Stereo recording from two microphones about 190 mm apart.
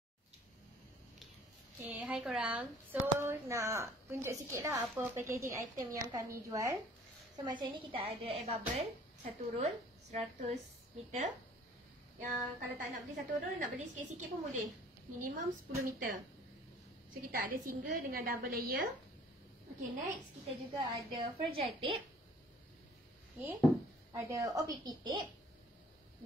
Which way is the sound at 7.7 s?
30° right (ahead or behind).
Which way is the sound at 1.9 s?
5° right (ahead or behind).